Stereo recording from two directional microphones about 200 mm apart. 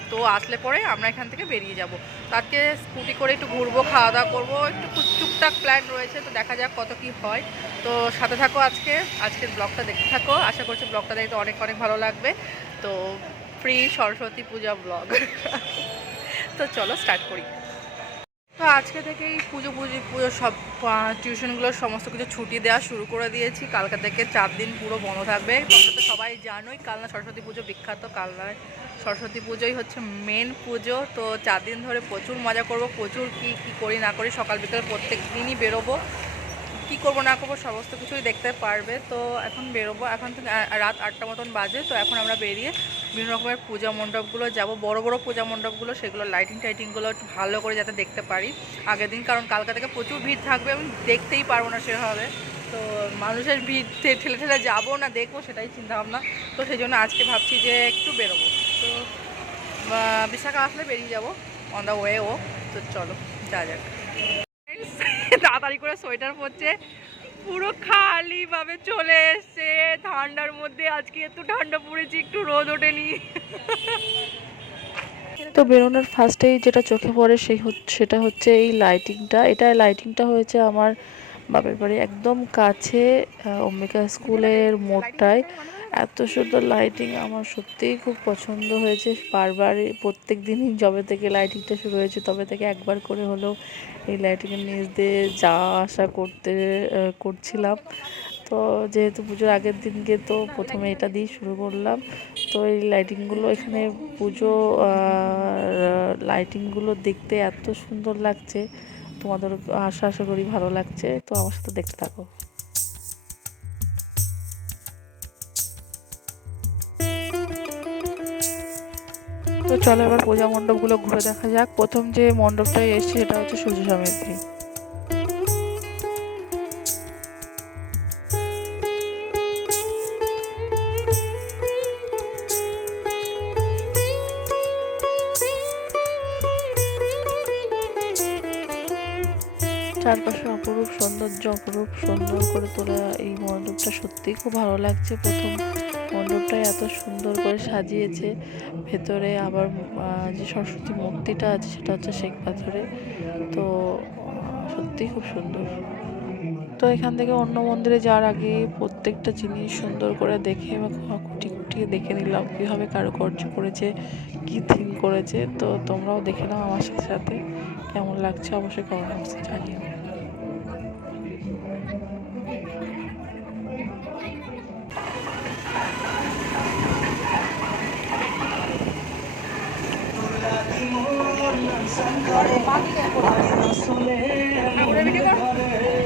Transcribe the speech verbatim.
তো আসলে পরে আমরা এখান থেকে বেরিয়ে যাব। তো আজকে স্কুটি করে একটু ঘুরবো, খাওয়া দাওয়া করবো, একটু টুকটাক প্ল্যান রয়েছে, তো দেখা যাক কত কি হয়। তো সাথে থাকো, আজকে আজকের ব্লগটা দেখতে থাকো। আশা করছি ব্লগটা দেখতে অনেক অনেক ভালো লাগবে। তো ফ্রি সরস্বতী পূজা ব্লগ। তো চলো স্টার্ট করি। তো আজকে থেকেই পুজো পুজো পুজো সব টিউশনগুলোর সমস্ত কিছু ছুটি দেওয়া শুরু করে দিয়েছি। কালকে থেকে চার দিন পুরো বন্ধ থাকবে। তোমরা তো সবাই জানোই কালনা সরস্বতী পুজো বিখ্যাত। কালনায় সরস্বতী পুজোই হচ্ছে মেন পুজো। তো চার দিন ধরে প্রচুর মজা করব, প্রচুর কি কি করি না করি, সকাল বিকেল প্রত্যেক দিনই বেরোবো, কী করবো না করবো সমস্ত কিছুই দেখতে পারবে। তো এখন বেরোবো, এখন রাত আটটা মতন বাজে। তো এখন আমরা বেরিয়ে বিভিন্ন রকমের পূজা মণ্ডপগুলো যাব, বড় বড় পূজা মণ্ডপগুলো, সেগুলো লাইটিং টাইটিংগুলো একটু ভালো করে যাতে দেখতে পারি আগের দিন, কারণ কালকা থেকে প্রচুর ভিড় থাকবে, আমি দেখতেই পারবো না সেভাবে। তো মানুষের ভিড় ঠেলে ঠেলে যাবো না দেখবো, সেটাই চিন্তাভাবনা। তো সেই জন্য আজকে ভাবছি যে একটু বেরোবো। তো বিশাখা আসলে বেরিয়ে যাবো অন দ্য ওয়ে ও। তো চলো যা যাক। তাড়াতাড়ি করে সোয়েটার পরছে, পুরো খালিভাবে চলে এসছে ঠান্ডার মধ্যে। আজকে এত ঠান্ডা পড়েছে, একটু রোদ ওঠেনি। তো বেরোনোর ফার্স্টেই যেটা চোখে পড়ে সেই সেটা হচ্ছে এই লাইটিংটা। এটা লাইটিংটা হয়েছে আমার বাপের বাড়ি একদম কাছে অম্বিকা স্কুলের মোড়টায়। এত সুন্দর লাইটিং, আমার সত্যিই খুব পছন্দ হয়েছে। বারবার প্রত্যেক দিনই যবে থেকে লাইটিংটা শুরু হয়েছে তবে থেকে একবার করে হলেও এই লাইটিংয়ের নিচ দিয়ে যাওয়া আসা করতে করছিলাম। তো যেহেতু পুজোর আগের দিনকে তো প্রথমে এটা দিয়ে শুরু করলাম। তো এই লাইটিংগুলো এখানে পুজো লাইটিংগুলো দেখতে এত সুন্দর লাগছে, তোমাদের আশা আশা করি ভালো লাগছে। তো আমার সাথে দেখতে থাকো। তো চলো এবার পূজা মণ্ডপগুলো ঘুরে দেখা যাক। প্রথম যে মণ্ডপটায় এসেছে সেটা হচ্ছে সূর্য সমিতি। চারপাশে অপরূপ সৌন্দর্য, অপরূপ সুন্দর করে তোলা এই মণ্ডপটা সত্যিই খুব ভালো লাগছে। প্রথম মণ্ডপটাই এত সুন্দর করে সাজিয়েছে। ভেতরে আবার যে সরস্বতী মূর্তিটা আছে সেটা হচ্ছে শ্বেত পাথরে। তো সত্যিই খুব সুন্দর। তো এখান থেকে অন্য মন্দিরে যাওয়ার আগে প্রত্যেকটা জিনিস সুন্দর করে দেখে বা খুঁটি খুঁটিয়ে দেখে নিলাম কীভাবে কারুকার্য করেছে, কী থিম করেছে। তো তোমরাও দেখে নাও আমার সাথে সাথে, কেমন লাগছে অবশ্যই কমেন্ট বক্সে জানিও।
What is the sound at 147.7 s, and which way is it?
A woman's voice, 40° left (ahead or behind).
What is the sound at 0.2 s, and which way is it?
Speech, 10° left (ahead or behind).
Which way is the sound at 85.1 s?
40° left (ahead or behind).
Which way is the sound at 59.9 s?
10° left (ahead or behind).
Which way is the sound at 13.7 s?
10° left (ahead or behind).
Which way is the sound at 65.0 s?
10° left (ahead or behind).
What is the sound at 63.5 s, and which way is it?
Speech, 10° left (ahead or behind).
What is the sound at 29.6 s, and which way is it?
Speech, 15° left (ahead or behind).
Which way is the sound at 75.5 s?
40° left (ahead or behind).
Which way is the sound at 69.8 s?
10° left (ahead or behind).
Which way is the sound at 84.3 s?
15° left (ahead or behind).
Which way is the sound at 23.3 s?
15° left (ahead or behind).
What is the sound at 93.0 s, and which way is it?
Speech, 35° left (ahead or behind).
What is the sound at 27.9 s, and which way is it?
Speech, 10° left (ahead or behind).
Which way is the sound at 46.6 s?
10° left (ahead or behind).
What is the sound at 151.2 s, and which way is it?
A woman's voice, 40° left (ahead or behind).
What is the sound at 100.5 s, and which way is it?
Speech, 15° left (ahead or behind).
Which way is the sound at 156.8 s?
45° left (ahead or behind).